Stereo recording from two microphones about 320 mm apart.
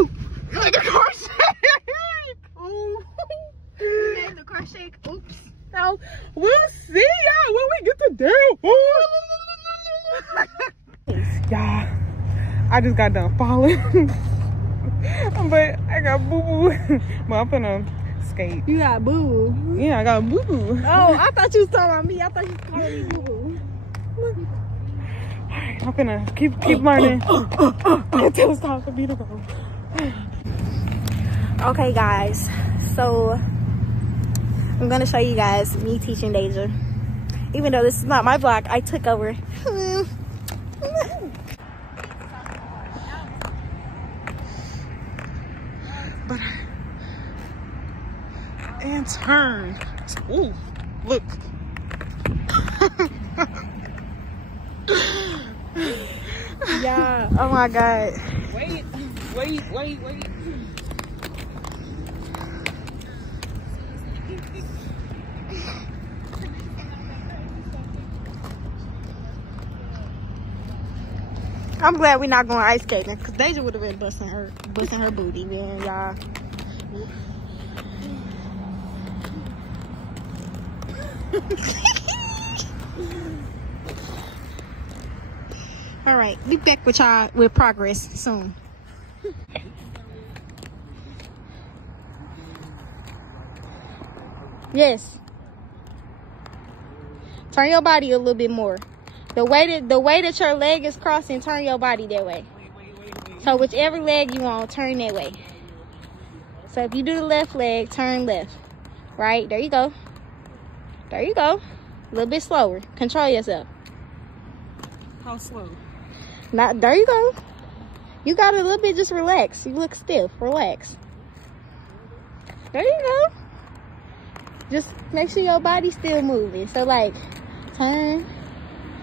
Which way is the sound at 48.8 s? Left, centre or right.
Centre.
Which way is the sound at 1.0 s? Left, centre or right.
Left.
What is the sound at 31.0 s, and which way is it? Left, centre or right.
A woman's voice, centre.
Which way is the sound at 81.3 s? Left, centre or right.
Right.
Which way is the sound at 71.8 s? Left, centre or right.
Centre.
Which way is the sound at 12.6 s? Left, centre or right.
Centre.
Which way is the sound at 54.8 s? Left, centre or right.
Centre.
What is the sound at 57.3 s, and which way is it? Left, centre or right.
Speech, centre.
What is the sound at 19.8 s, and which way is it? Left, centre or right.
Speech, centre.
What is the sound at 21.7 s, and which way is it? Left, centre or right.
Speech, right.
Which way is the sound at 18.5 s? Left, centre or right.
Centre.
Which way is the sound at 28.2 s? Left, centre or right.
Left.